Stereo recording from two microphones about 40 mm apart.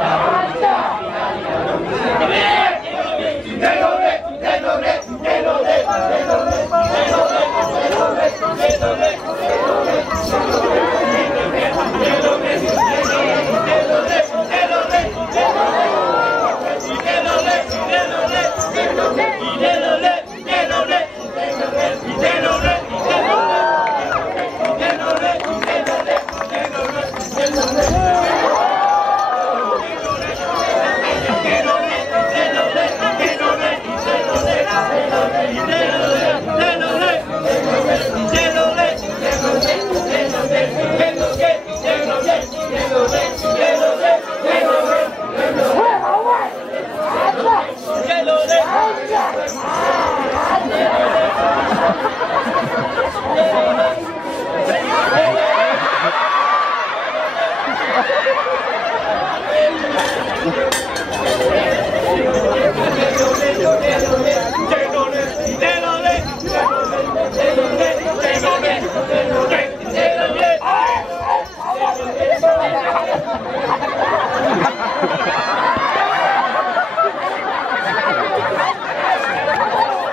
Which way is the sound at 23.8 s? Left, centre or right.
Centre.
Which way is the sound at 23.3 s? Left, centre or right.
Left.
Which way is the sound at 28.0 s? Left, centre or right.
Centre.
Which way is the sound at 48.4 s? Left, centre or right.
Centre.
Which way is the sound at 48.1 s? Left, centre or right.
Centre.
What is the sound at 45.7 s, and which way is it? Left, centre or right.
Chatter, centre.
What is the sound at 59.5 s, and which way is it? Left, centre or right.
Chatter, centre.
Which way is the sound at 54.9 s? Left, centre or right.
Right.